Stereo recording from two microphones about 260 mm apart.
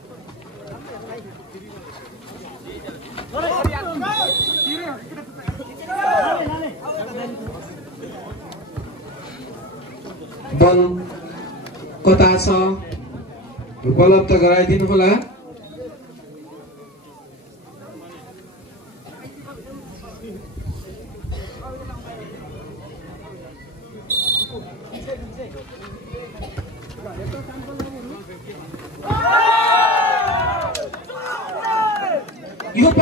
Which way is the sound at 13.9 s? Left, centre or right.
Left.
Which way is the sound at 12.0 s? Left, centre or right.
Left.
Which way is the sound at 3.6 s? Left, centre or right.
Centre.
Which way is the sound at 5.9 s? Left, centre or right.
Centre.